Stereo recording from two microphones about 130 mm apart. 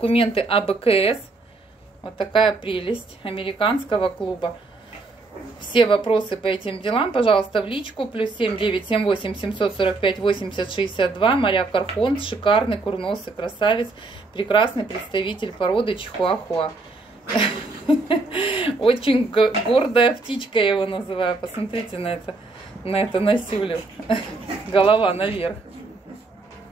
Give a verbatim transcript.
Документы А Бэ Ка Эс. Вот такая прелесть американского клуба. Все вопросы по этим делам, пожалуйста, в личку. Плюс семь девять семь восемь семьсот сорок пять восемьдесят шестьдесят два. Моряк Архон. Шикарный, курносый красавец. Прекрасный представитель породы чихуахуа. Очень гордая птичка, я его называю. Посмотрите на это, на это Насюлю. Голова наверх.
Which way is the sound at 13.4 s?
40° left (ahead or behind).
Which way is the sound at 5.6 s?
40° left (ahead or behind).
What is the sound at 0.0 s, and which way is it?
Speech, 45° left (ahead or behind).